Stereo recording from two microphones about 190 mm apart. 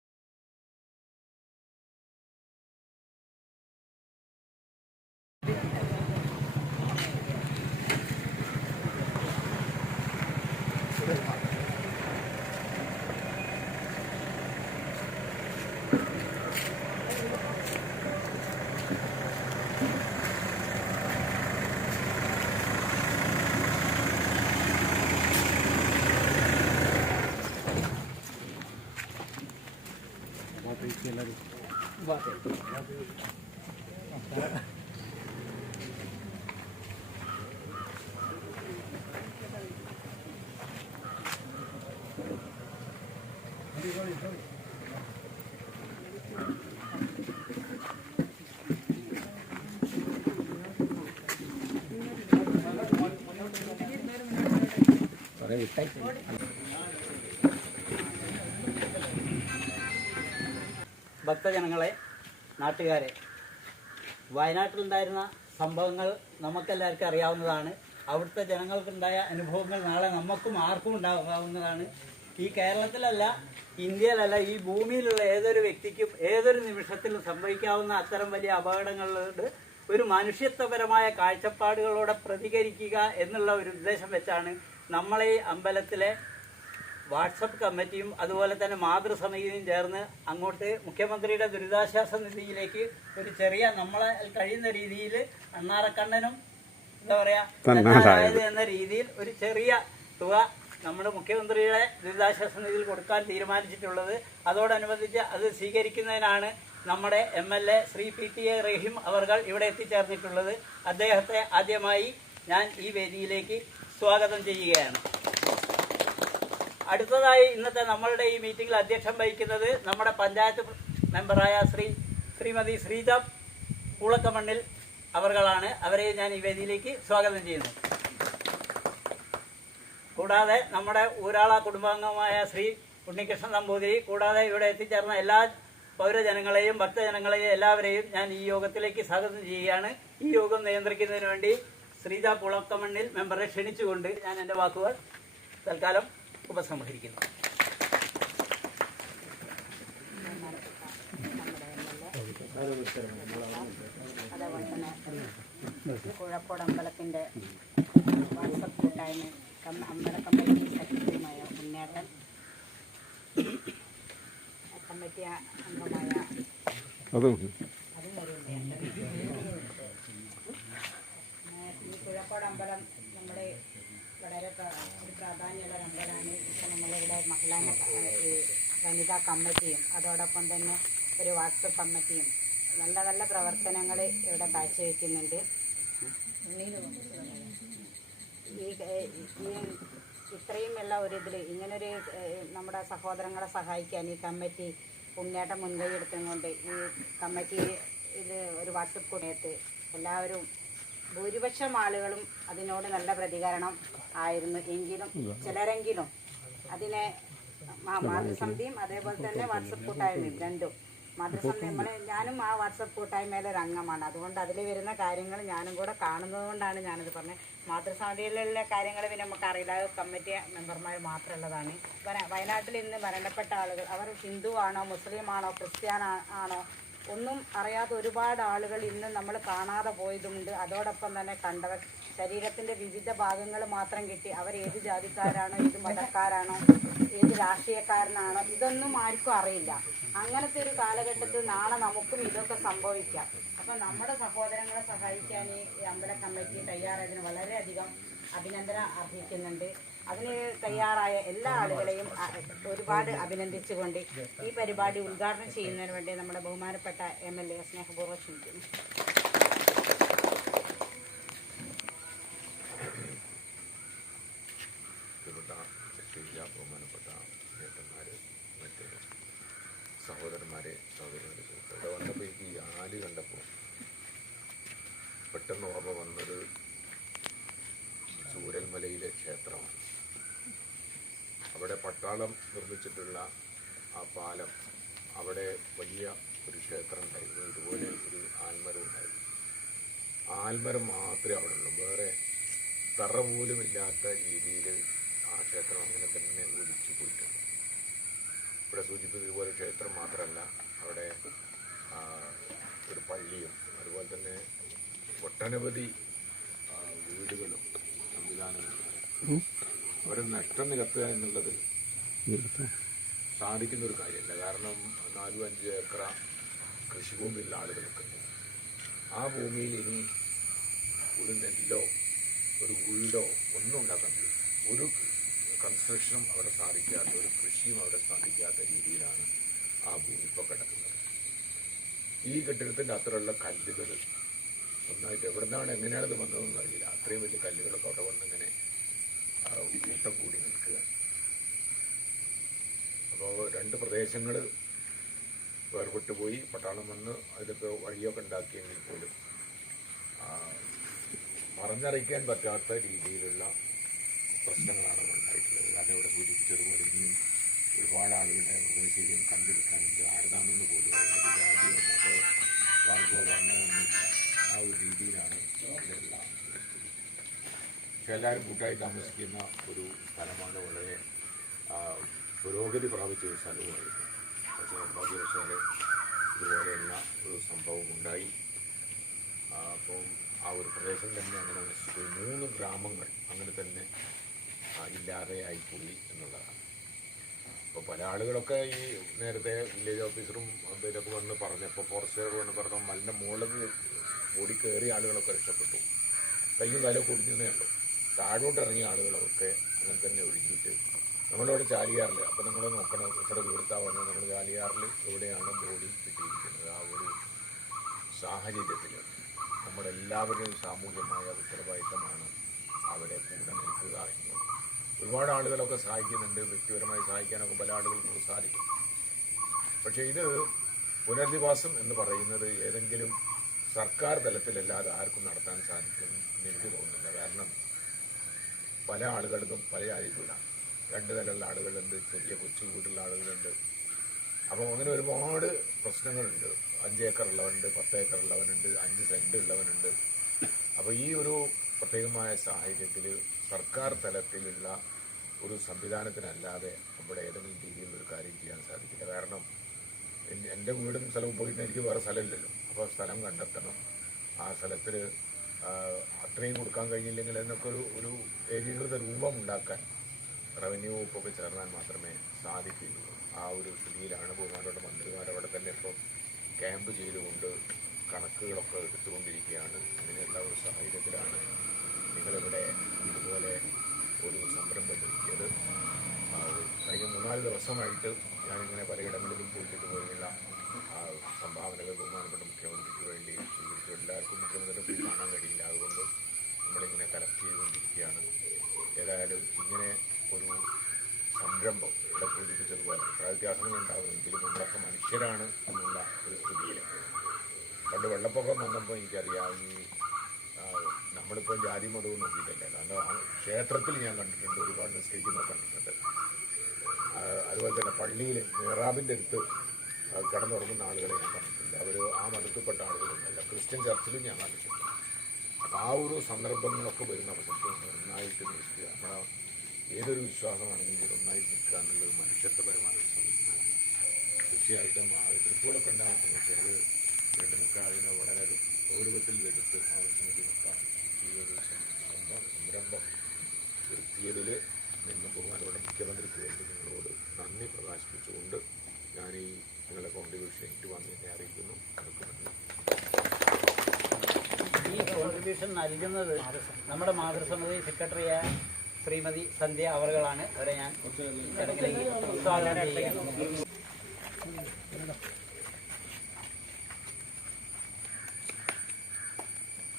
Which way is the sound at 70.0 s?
50° left (ahead or behind).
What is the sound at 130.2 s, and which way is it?
Speech, 5° right (ahead or behind).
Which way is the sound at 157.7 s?
35° right (ahead or behind).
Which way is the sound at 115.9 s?
30° right (ahead or behind).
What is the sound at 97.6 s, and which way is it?
A man's voice, 10° left (ahead or behind).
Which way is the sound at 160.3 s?
35° right (ahead or behind).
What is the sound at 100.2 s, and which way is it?
Speech, 10° right (ahead or behind).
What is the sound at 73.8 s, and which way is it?
Speech, 5° right (ahead or behind).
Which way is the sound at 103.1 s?
10° right (ahead or behind).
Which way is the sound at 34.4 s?
40° left (ahead or behind).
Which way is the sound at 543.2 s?
55° right (ahead or behind).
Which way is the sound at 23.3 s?
15° left (ahead or behind).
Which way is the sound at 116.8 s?
5° right (ahead or behind).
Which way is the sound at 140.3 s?
10° right (ahead or behind).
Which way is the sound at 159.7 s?
10° left (ahead or behind).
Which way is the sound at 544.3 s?
30° right (ahead or behind).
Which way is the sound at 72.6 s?
40° left (ahead or behind).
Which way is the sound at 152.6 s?
55° right (ahead or behind).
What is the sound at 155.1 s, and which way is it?
Speech, 45° right (ahead or behind).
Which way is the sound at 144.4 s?
10° right (ahead or behind).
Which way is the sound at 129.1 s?
30° right (ahead or behind).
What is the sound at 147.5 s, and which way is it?
Clapping, 40° right (ahead or behind).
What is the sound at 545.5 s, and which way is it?
Speech, 10° right (ahead or behind).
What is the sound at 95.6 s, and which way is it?
Speech, 45° left (ahead or behind).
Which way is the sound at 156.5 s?
5° left (ahead or behind).